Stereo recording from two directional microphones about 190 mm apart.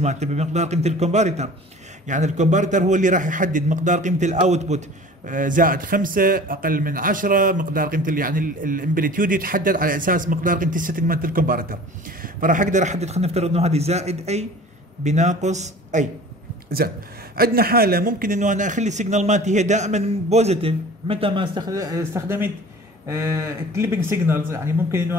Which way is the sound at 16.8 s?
55° right (ahead or behind).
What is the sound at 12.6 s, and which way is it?
Speech, 40° right (ahead or behind).